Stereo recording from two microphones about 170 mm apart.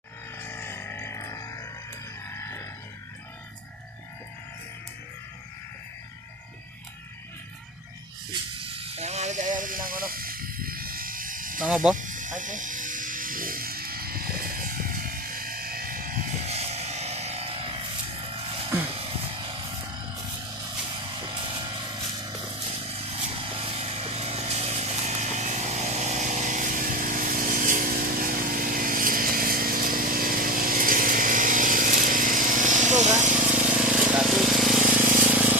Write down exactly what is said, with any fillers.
Tama ba? Okay. Ito ka? Satu.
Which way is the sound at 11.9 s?
50° right (ahead or behind).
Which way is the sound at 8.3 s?
35° right (ahead or behind).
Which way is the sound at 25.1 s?
40° right (ahead or behind).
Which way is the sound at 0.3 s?
15° left (ahead or behind).